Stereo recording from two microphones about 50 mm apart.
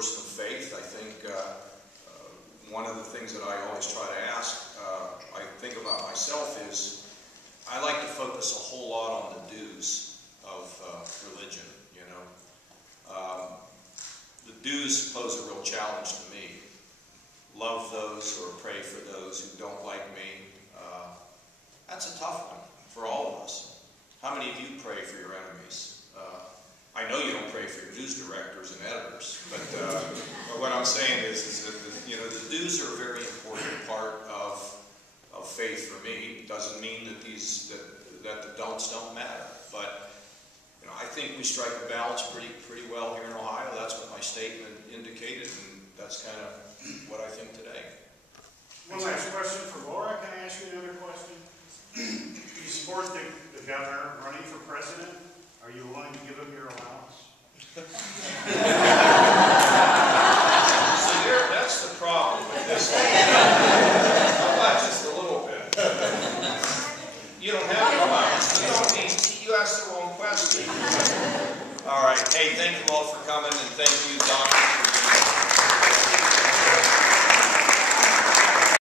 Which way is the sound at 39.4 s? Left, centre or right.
Centre.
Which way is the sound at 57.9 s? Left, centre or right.
Centre.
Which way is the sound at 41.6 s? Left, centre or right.
Centre.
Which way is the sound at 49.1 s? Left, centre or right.
Centre.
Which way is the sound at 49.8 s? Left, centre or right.
Right.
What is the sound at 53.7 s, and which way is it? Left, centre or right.
A man's voice, right.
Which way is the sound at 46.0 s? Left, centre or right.
Centre.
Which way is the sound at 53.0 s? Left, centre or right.
Centre.